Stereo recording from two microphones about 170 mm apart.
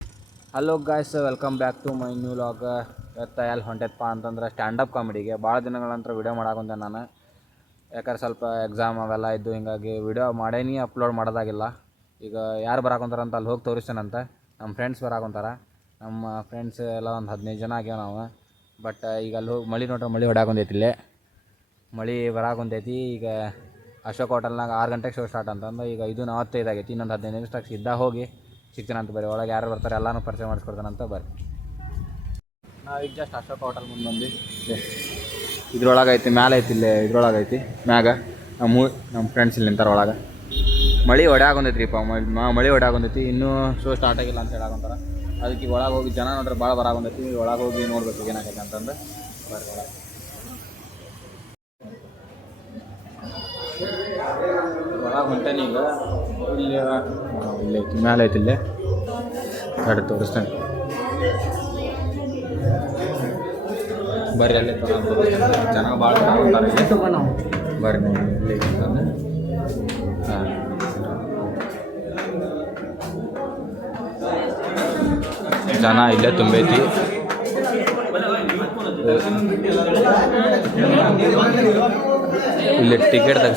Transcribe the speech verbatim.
Hello guys, welcome back to my new log. ಇವತ್ತು ಎಲ್ಲಿ ಹೊಂಟೈತಪ್ಪ ಅಂತಂದ್ರೆ ಸ್ಟ್ಯಾಂಡಪ್ ಕಾಮಿಡಿಗೆ. ಭಾಳ ದಿನಗಳ ನಂತರ ವೀಡಿಯೋ ಮಾಡಾಕೊಂಡೆ ನಾನು, ಯಾಕಂದ್ರೆ ಸ್ವಲ್ಪ ಎಕ್ಸಾಮ್ ಅವೆಲ್ಲ ಇದ್ದು, ಹೀಗಾಗಿ ವೀಡಿಯೋ ಮಾಡೇನಿ, ಅಪ್ಲೋಡ್ ಮಾಡೋದಾಗಿಲ್ಲ. ಈಗ ಯಾರು ಬರಾಕೊಂತಾರ ಅಂತ ಅಲ್ಲಿ ಹೋಗಿ ತೋರಿಸ್ತೇನಂತೆ. ನಮ್ಮ ಫ್ರೆಂಡ್ಸ್ ಬರಾಕೊಂತಾರ. ನಮ್ಮ ಫ್ರೆಂಡ್ಸ್ ಎಲ್ಲ ಒಂದು ಹದಿನೈದು ಜನ ಆಗ್ಯಾವ ನಾವು. ಬಟ್ ಈಗ ಅಲ್ಲಿ ಹೋಗಿ ಮಳೆ ನೋಡ್ರೆ ಮಳೆ ಹೊಡ್ಯಾಕೊಂತೈತಿ, ಇಲ್ಲೇ ಮಳೆ ಬರಾಕೊಂತೈತಿ. ಈಗ ಅಶೋಕ್ ಹೋಟೆಲ್ನಾಗ ಆರು ಗಂಟೆಗೆ ಶೋ ಸ್ಟಾರ್ಟ್ ಅಂತಂದು, ಈಗ ಇದು ನಲವತ್ತೈದು ಆಗೈತಿ. ಇನ್ನೊಂದು ಹದಿನೈದು ನಿಮಿಷದಾಗ ಸಿದ್ಧ ಹೋಗಿ ಸಿಗ್ತೀನಂತ. ಬರೀ ಒಳಗೆ ಯಾರು ಬರ್ತಾರೆ ಎಲ್ಲನೂ ಪರಿಚಯ ಮಾಡಿಸ್ಕೊಡ್ತಾನಂತ. ಬರ್ರಿ, ನಾವೀಗ ಜಸ್ಟ್ ಅಶೋಕ್ ಹೋಟೆಲ್ ಮುಂದೆ ಬಂದು ಇದ್ರೊಳಗೆ ಐತಿ, ಮ್ಯಾಲೆ ಐತಿ, ಇಲ್ಲೇ ಇದ್ರೊಳಗೆ ಐತಿ ಮ್ಯಾಗ. ನಮ್ಮ ನಮ್ಮ ಫ್ರೆಂಡ್ಸ್ ಇಲ್ಲಿ ನಿಂತಾರೆ ಒಳಗೆ. ಮಳೆ ಹೊಡ್ಯಾಕೊಂದೈತಿ ರೀ, ಪ ಮಳೆ ಹೊಡ್ಯಾಕೊಂದೈತಿ. ಇನ್ನೂ ಶೋ ಸ್ಟಾರ್ಟ್ ಆಗಿಲ್ಲ ಅಂತ ಹೇಳಾಕೊಂತಾರೆ. ಅದಕ್ಕೆ ಈಗ ಒಳಗೆ ಹೋಗಿ ಜನ ನೋಡ್ರೆ ಭಾಳ ಬರಾಕೊಂದೈತಿ. ಒಳಗೆ ಹೋಗಿ ನೋಡ್ಬೇಕು ಏನಾಗೈತೆ ಅಂತಂದು. ಬರ್ರಿ ಒಳಗೆ. ಒಳಗೆ ಹೊಂಟೇನಿ ಈಗ. ಇಲ್ಲಿ ಇಲ್ಲಿ ಐತಿ, ಮ್ಯಾಲೆ ಐತಿ, ಇಲ್ಲೇ ಗಾಡಿ ತೋರಿಸ್ತೇನೆ. ಬರ್ರಿ, ಅಲ್ಲೇ ಜನ ಭಾಳ ಬರ್ರಿ ನೋಡಿ ಇಲ್ಲಿ ಅಂತಂದು. ಹಾಂ, ಜನ ಇಲ್ಲೇ ತುಂಬೈತಿ. ಇಲ್ಲಿ ಟಿಕೆಟ್ ತೆಗ್ಸಿ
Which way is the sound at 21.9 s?
Centre (ahead or behind).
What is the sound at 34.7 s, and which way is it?
Speech, 15° left (ahead or behind).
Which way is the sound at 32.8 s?
5° right (ahead or behind).